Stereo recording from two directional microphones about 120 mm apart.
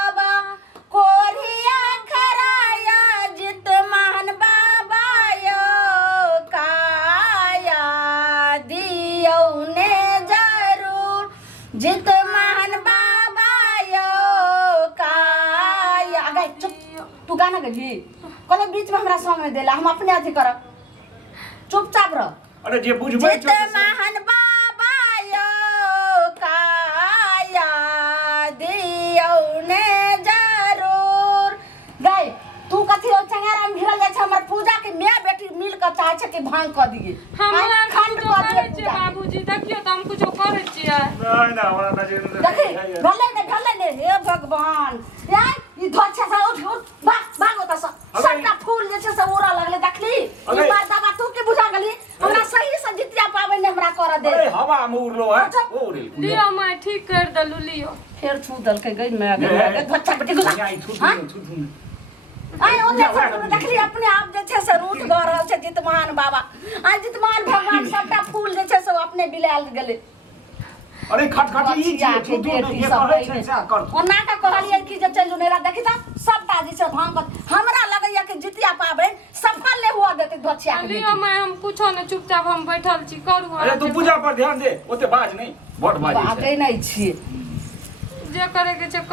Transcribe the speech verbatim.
जित महान बाबा यो काय आगे चुप तू गाना गली कल बीच में हमरा सॉन्ग में देला हम अपने अथी करब चुपचाप रह अरे जे बुझबै जित महान बाबा यो काया दियौ ने जरूर गाय तू कथी हो चंगारा में भिरल जाय छ हमर पूजा के माय बेटी मिल के चाहे छ कि भांग क दिए हम खंड क दिए बाबूजी देखियो त हम कुछ करे छियै नहीं ना हमरा ना जे देखी भले ने भले ने हे भगवान यार ई धोछा सा उठ उठ भाग भाग ओता स सबटा फूल जे छ से उड़ा लगले देखली ई बार दबा तू के बुझा गली हमरा सही से जितिया पावे ने हमरा कर दे अरे हवा मुरलो है ओरे लियो मैं ठीक कर दलु लियो फेर छू दल के गई मैं आगे धोछा बेटी गुजा हां आय ओते देखली अपने आप जे छ से रूठ ग रहल छ जितमान बाबा आ जितमान भगवान सबटा फूल जे छ से अपने बिलाल गेले अरे खटखटी ई जे बेटी सब कहै छै ओना का कहलियै कि जे चलू नेला देखि त सबटा जे छ भांग हमरा लगैया कि जितिया पाबे सफल ले हुआ देते धोछिया के लियो मैं हम कुछो न चुपचाप हम बैठल छी करू अरे तू पूजा पर ध्यान दे ओते बाज नहीं बड बाज छै बाजै नहीं छी जे करे के छै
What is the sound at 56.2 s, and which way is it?
Speech, 10° left (ahead or behind).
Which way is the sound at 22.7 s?
15° right (ahead or behind).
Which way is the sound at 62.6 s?
15° right (ahead or behind).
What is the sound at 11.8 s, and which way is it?
Female singing, 15° right (ahead or behind).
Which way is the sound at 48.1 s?
15° right (ahead or behind).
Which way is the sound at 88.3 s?
15° left (ahead or behind).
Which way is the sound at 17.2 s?
15° right (ahead or behind).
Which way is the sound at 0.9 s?
15° right (ahead or behind).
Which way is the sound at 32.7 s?
15° right (ahead or behind).